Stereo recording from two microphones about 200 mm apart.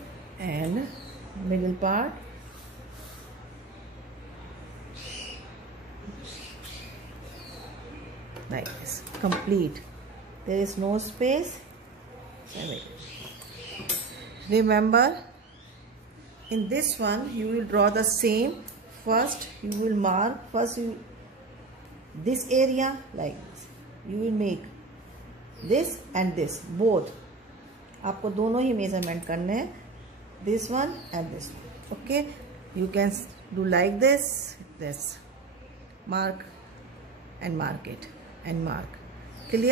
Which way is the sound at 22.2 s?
35° right (ahead or behind).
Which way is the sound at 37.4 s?
55° right (ahead or behind).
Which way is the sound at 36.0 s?
55° right (ahead or behind).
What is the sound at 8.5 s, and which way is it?
Speech, 45° right (ahead or behind).